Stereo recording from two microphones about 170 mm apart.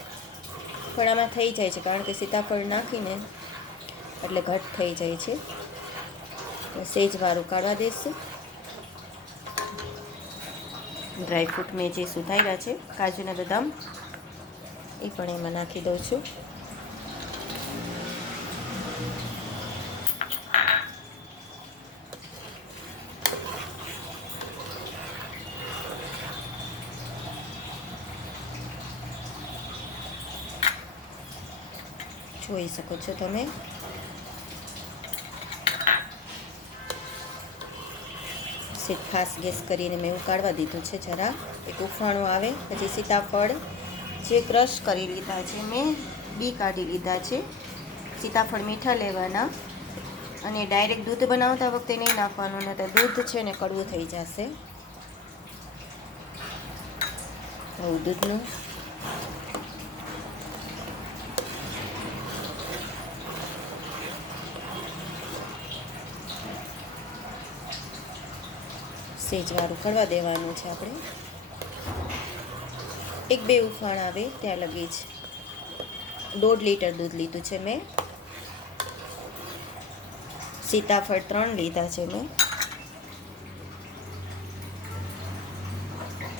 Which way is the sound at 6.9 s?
30° left (ahead or behind).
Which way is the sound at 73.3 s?
35° left (ahead or behind).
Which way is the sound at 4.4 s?
30° left (ahead or behind).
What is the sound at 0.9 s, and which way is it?
A woman's voice, 30° left (ahead or behind).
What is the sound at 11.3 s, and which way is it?
A woman's voice, 15° left (ahead or behind).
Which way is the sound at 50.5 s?
20° left (ahead or behind).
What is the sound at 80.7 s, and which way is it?
A woman's voice, 40° left (ahead or behind).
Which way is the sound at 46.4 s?
20° left (ahead or behind).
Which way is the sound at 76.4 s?
40° left (ahead or behind).